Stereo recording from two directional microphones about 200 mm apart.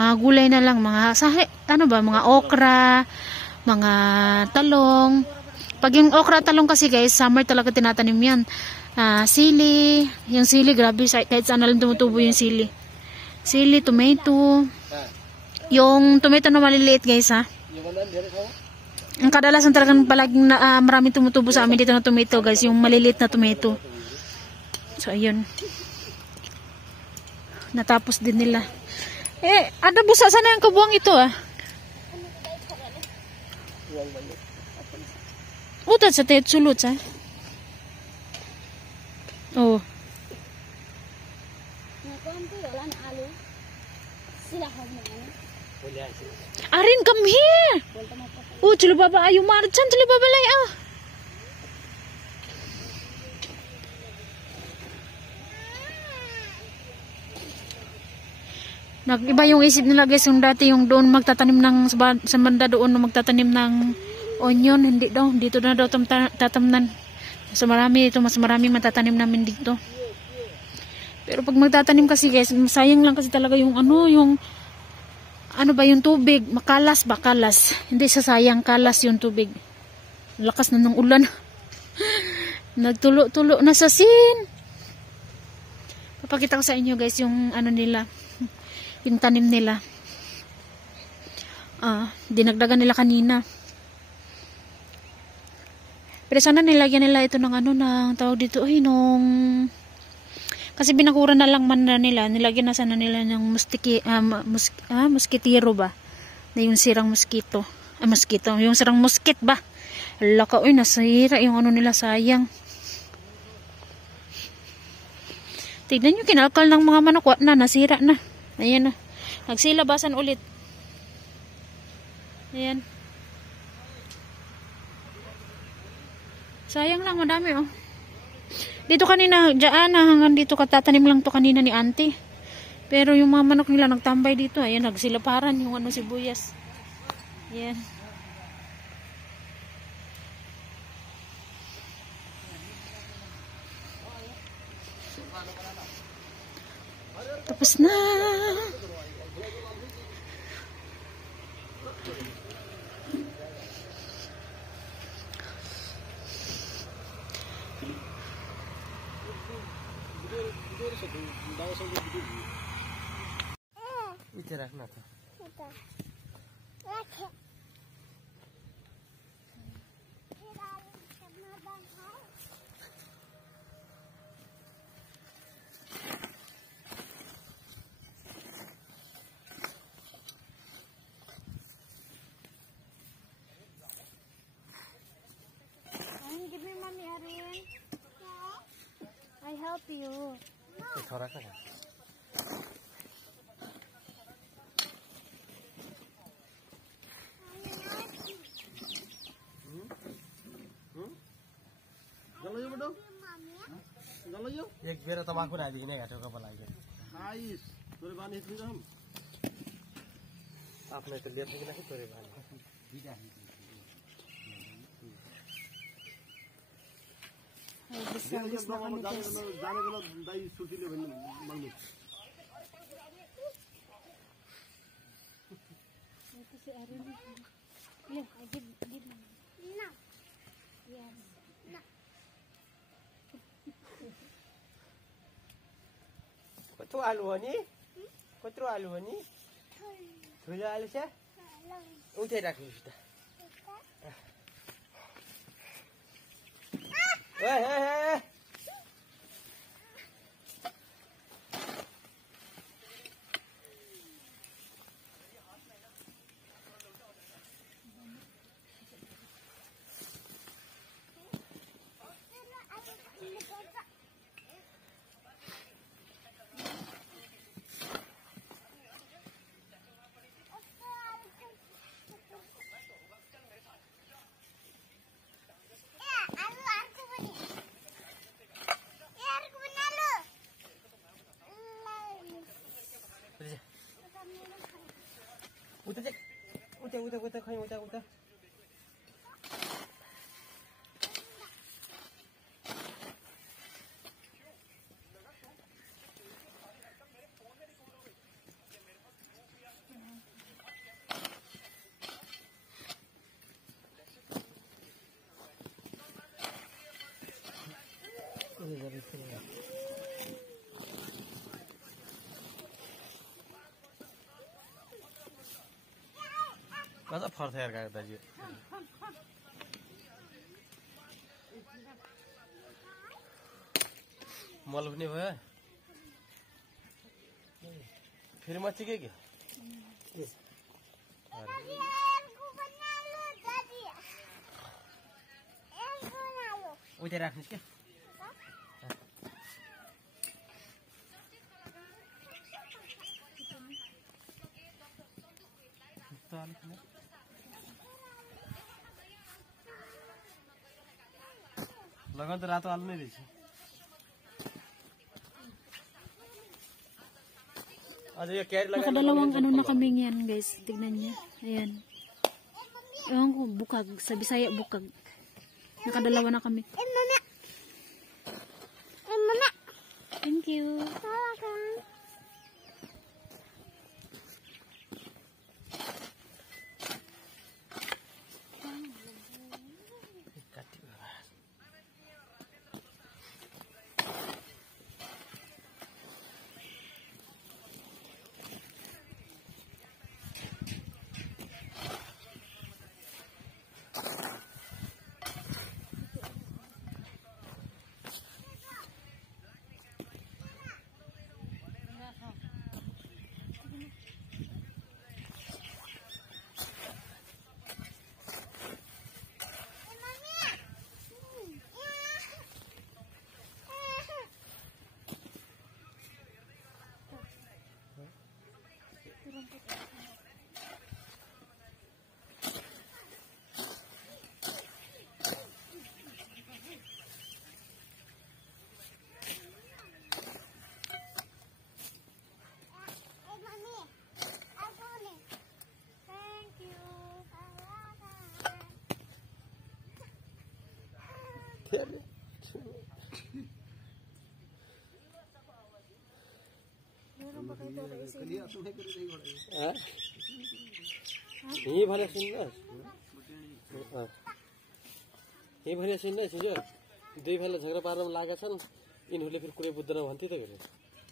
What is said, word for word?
Mga gulay na lang, mga sahe, ano ba, mga okra, mga talong. Pag yung okra talong kasi guys, summer talaga tinatanim yan. Uh, sili, yung sili, grabe, kahit saan na lang tumutubo yung sili. Sili, tomato. Yung tomato na maliliit guys ha. Ang kadalasan talagang palaging na, uh, maraming tumutubo sa amin dito na tomato guys, yung maliliit na tomato. So ayun. Natapos din nila. Eh, ada busa sana yang kebuang itu ah. Udah setet sulut sa. Oh. Arin, come here. Oh, chalo baba, ayo marchan, chalo baba lay ah. Nag-iba yung isip nila guys, yung dati yung doon magtatanim ng sa banda doon magtatanim ng onion, hindi daw, dito na daw tatamnan. Mas marami dito, mas marami matatanim namin dito. Pero pag magtatanim kasi guys, sayang lang kasi talaga yung ano, yung ano ba yung tubig, makalas ba, kalas. Hindi sa sayang, kalas yung tubig. Lakas na ng ulan. Nagtulo-tulo na sa sin. Papakita ko sa inyo guys yung ano nila, yung tanim nila. Ah, dinagdagan nila kanina. Pero sana nilagyan nila ito ng ano na tawag dito, ay nung kasi binakura na lang man na nila, nilagyan na sana nila ng mustiki, ah, mus, ah, muskitiro ba? Na yung sirang mosquito. Ah, mosquito, yung sirang mosquit ba? Laka, uy, nasira yung ano nila, sayang. Tignan nyo, kinakal ng mga manok, na, nasira na. Ayan na. Nagsilabasan ulit. Ayan. Sayang lang, madami oh. Dito kanina, dyan hanggang dito katatanim lang to kanina ni auntie. Pero yung mga manok nila nagtambay dito. Ayan, nagsilaparan yung ano sibuyas. Ayan. Tapos na. इथे राख ना आता. Give me money, Arin. I help you. थोड़ा सा एक बेर तमाकू राखिदिए नै घाटोको बोलाइयो नाइस तोरे बानी हिँड्छौ हम आफ्नै त लेप्ने कि नाखि तोरे बानी बिदा दाई सुटिले भन्नु माग्नु ले आई गिभ गिभ ना yes Kau tu alu ni? Kau tu alu ni? Boleh alu sah? Udah dah sudah. Hei hei hei. Udah cek, udah udah udah kayu udah udah. Ini dari sini. Masa फर तैयार करता जी मल पनि भयो फेरि मच्ची के के उतै राख्नुस् के लगन तो रातो आलू नहीं रहेछ nakadalawang ano na kaming yan guys, tignan niya, ayan, ewan ko, bukag, sa Bisaya bukag, nakadalawa na kami. Thank you. ये भले सुन्नुहोस् यही भले सुन्नुहोस् हिजो दुई भाइलाई झगडा पार्नमा लागेका छन् यिनीहरूले फेरि कुरै बुझ्दैन भन्थे त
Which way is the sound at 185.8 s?
10° right (ahead or behind).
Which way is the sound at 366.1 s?
45° left (ahead or behind).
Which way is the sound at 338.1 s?
10° left (ahead or behind).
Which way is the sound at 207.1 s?
5° left (ahead or behind).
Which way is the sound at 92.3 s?
15° left (ahead or behind).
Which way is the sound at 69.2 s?
Centre (ahead or behind).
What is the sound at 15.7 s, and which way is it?
A man's voice, 10° left (ahead or behind).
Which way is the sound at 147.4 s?
15° left (ahead or behind).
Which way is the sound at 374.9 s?
25° right (ahead or behind).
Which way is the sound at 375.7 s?
Centre (ahead or behind).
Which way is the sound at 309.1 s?
40° right (ahead or behind).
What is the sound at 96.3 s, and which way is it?
Speech, 10° left (ahead or behind).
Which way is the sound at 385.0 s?
5° right (ahead or behind).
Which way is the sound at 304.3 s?
20° right (ahead or behind).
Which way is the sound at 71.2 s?
10° left (ahead or behind).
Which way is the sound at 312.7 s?
40° right (ahead or behind).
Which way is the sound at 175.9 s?
10° right (ahead or behind).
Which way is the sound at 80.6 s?
20° left (ahead or behind).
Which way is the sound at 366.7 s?
35° left (ahead or behind).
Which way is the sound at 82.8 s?
25° left (ahead or behind).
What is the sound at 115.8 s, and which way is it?
A woman's voice, 5° left (ahead or behind).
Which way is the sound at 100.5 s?
15° right (ahead or behind).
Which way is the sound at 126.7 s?
20° left (ahead or behind).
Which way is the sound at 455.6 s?
35° left (ahead or behind).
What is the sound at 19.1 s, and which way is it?
A man's voice, 10° left (ahead or behind).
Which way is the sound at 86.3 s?
20° left (ahead or behind).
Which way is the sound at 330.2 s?
35° right (ahead or behind).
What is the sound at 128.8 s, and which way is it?
A woman's voice, 15° left (ahead or behind).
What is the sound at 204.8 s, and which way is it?
A man's voice, 15° right (ahead or behind).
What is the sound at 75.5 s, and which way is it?
A woman's voice, 10° left (ahead or behind).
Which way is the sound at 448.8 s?
35° right (ahead or behind).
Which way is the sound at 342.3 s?
40° right (ahead or behind).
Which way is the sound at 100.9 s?
5° right (ahead or behind).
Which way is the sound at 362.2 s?
20° left (ahead or behind).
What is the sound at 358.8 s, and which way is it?
Speech, 25° left (ahead or behind).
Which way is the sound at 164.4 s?
15° right (ahead or behind).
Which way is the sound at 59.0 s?
15° left (ahead or behind).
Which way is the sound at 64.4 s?
15° left (ahead or behind).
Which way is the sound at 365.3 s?
40° left (ahead or behind).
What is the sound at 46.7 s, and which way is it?
Speech, 10° right (ahead or behind).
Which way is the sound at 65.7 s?
5° left (ahead or behind).